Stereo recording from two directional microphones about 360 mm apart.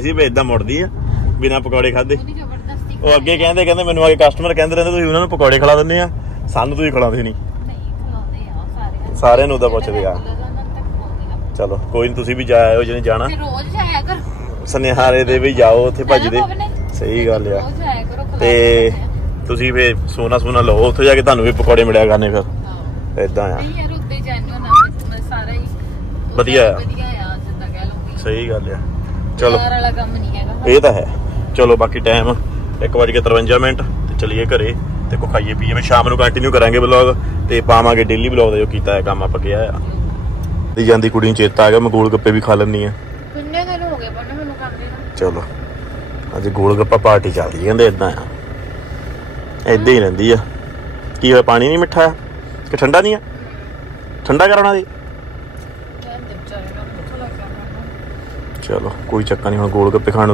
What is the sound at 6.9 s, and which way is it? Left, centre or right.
A man's voice, centre.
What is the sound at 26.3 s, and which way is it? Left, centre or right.
Speech, centre.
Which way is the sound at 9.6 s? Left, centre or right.
Centre.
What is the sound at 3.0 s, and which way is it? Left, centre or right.
Speech, left.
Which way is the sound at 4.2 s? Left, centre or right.
Centre.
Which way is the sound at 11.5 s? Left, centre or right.
Centre.